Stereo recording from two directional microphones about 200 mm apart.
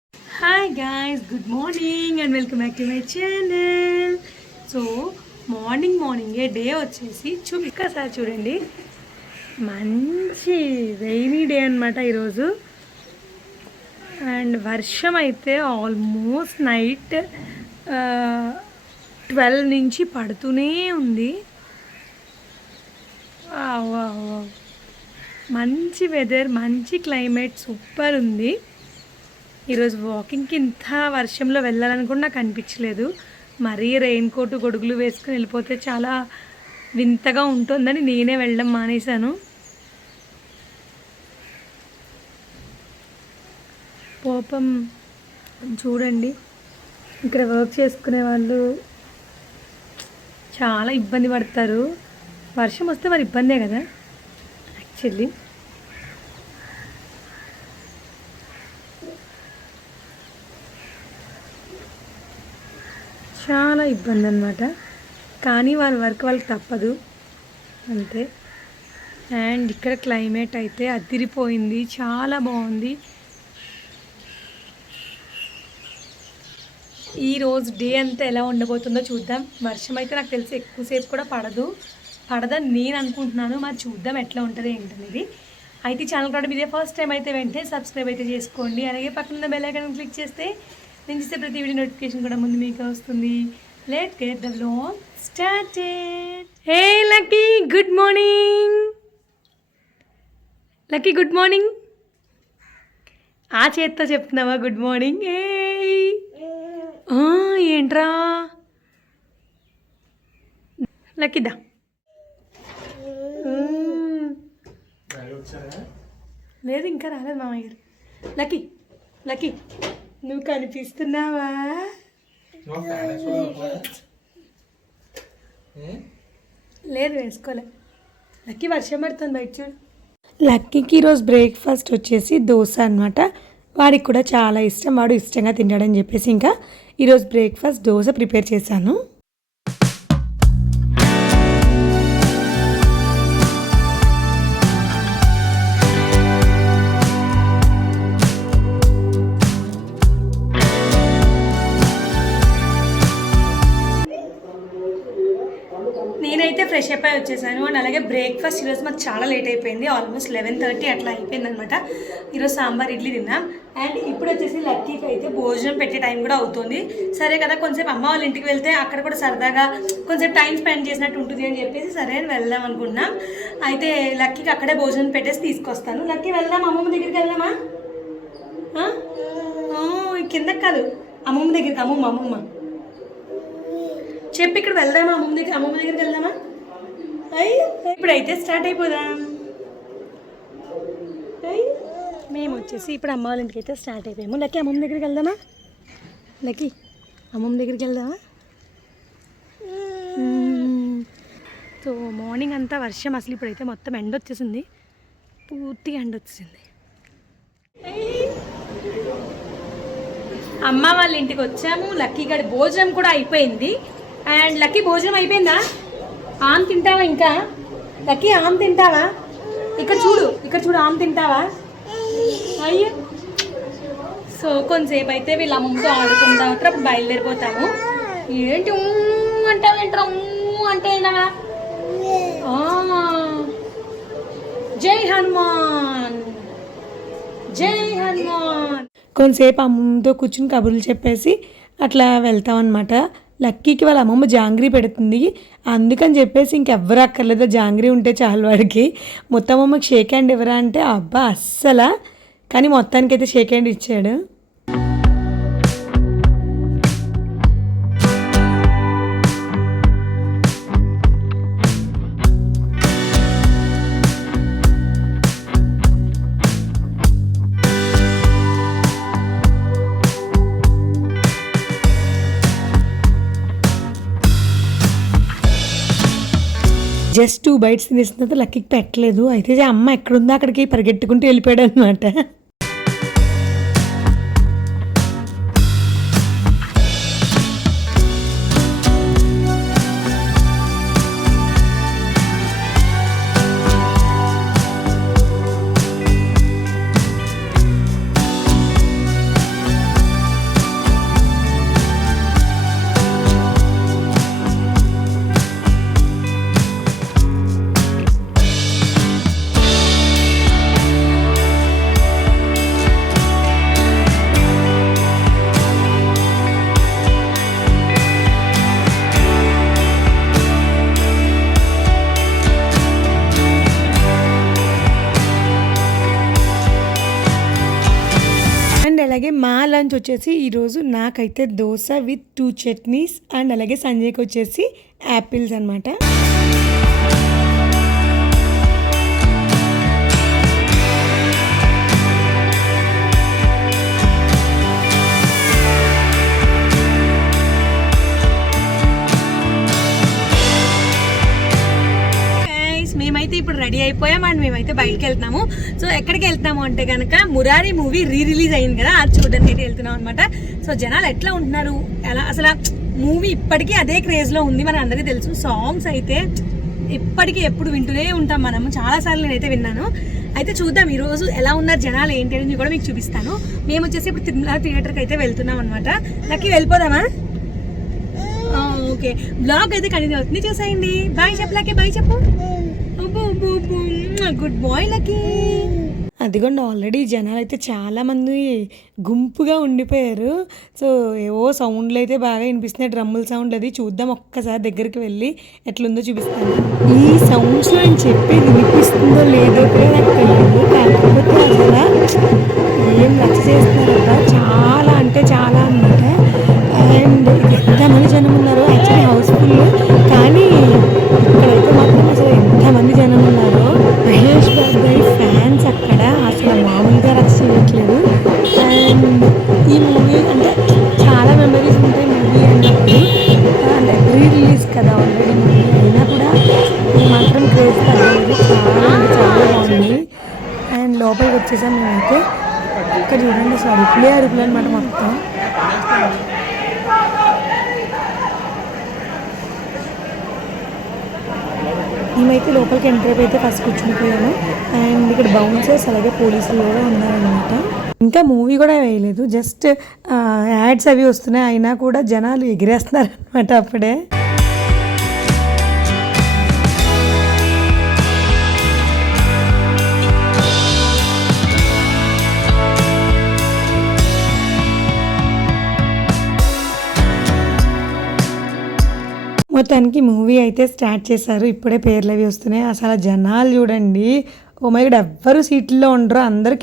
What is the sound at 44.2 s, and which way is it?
Speech, 5° left (ahead or behind).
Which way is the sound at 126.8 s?
10° left (ahead or behind).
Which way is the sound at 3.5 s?
Centre (ahead or behind).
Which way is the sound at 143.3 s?
Centre (ahead or behind).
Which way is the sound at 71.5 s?
Centre (ahead or behind).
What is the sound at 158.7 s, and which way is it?
A woman's voice, centre (ahead or behind).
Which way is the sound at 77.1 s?
Centre (ahead or behind).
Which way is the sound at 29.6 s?
Centre (ahead or behind).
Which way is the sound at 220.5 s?
15° left (ahead or behind).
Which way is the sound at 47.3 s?
20° left (ahead or behind).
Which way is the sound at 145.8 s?
Centre (ahead or behind).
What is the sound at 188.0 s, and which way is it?
A woman's voice, centre (ahead or behind).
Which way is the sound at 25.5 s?
Centre (ahead or behind).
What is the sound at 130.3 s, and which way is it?
Speech, 35° right (ahead or behind).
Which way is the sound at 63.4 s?
10° left (ahead or behind).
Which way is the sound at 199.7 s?
10° right (ahead or behind).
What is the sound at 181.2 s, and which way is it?
A woman's voice, 5° right (ahead or behind).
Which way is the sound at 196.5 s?
20° left (ahead or behind).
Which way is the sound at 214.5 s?
10° left (ahead or behind).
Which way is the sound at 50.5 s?
10° left (ahead or behind).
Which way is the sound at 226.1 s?
10° right (ahead or behind).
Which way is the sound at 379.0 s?
5° left (ahead or behind).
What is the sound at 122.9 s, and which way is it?
A woman's voice, 5° right (ahead or behind).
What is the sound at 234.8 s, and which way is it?
Speech, 5° left (ahead or behind).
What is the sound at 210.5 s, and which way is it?
A woman's voice, 5° left (ahead or behind).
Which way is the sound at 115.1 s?
5° right (ahead or behind).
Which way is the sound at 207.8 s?
5° left (ahead or behind).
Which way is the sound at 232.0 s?
Centre (ahead or behind).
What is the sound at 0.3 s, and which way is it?
A woman's voice, centre (ahead or behind).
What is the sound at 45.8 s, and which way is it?
Speech, 15° left (ahead or behind).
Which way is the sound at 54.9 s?
5° left (ahead or behind).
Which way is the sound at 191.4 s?
10° right (ahead or behind).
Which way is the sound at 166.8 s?
Centre (ahead or behind).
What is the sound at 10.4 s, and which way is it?
A woman's voice, 5° right (ahead or behind).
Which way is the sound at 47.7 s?
15° left (ahead or behind).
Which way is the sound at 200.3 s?
5° right (ahead or behind).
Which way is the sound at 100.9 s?
5° right (ahead or behind).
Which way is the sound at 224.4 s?
5° left (ahead or behind).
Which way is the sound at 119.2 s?
5° left (ahead or behind).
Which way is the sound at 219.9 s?
Centre (ahead or behind).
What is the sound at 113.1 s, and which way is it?
Humming, 10° right (ahead or behind).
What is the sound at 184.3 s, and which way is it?
A woman's voice, 5° left (ahead or behind).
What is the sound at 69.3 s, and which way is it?
Speech, 5° left (ahead or behind).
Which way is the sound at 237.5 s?
Centre (ahead or behind).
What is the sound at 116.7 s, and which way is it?
A woman's voice, 10° left (ahead or behind).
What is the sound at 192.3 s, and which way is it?
A woman's voice, 5° left (ahead or behind).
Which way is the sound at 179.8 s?
Centre (ahead or behind).